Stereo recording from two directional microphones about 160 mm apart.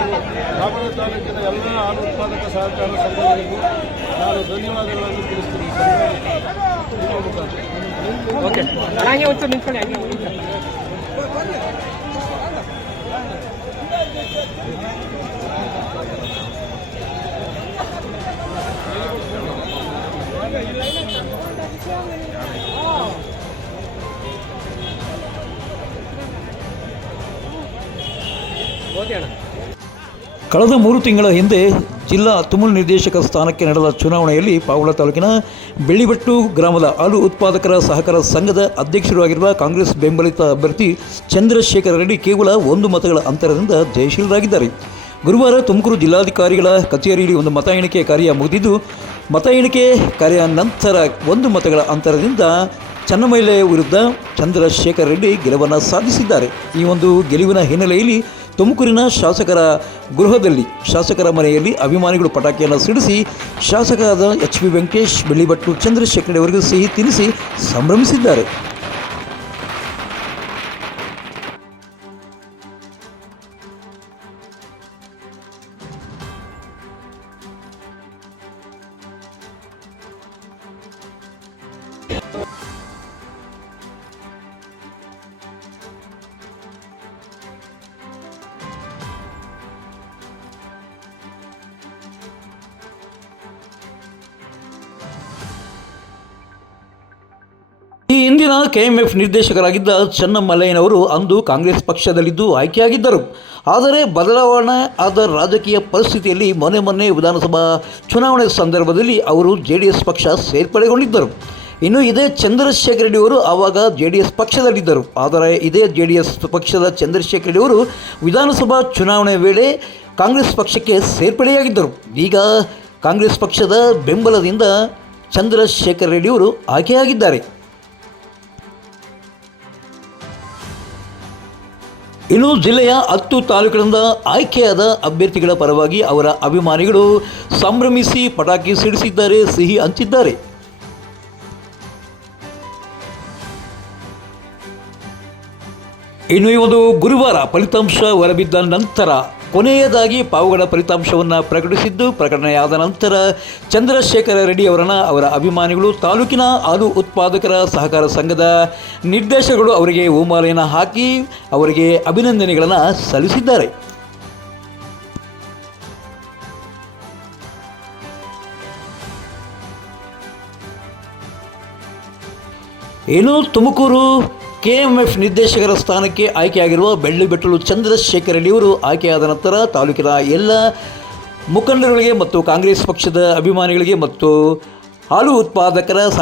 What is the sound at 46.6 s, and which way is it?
Speech, 30° left (ahead or behind).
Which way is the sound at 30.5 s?
45° left (ahead or behind).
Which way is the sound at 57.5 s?
30° left (ahead or behind).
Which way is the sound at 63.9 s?
30° left (ahead or behind).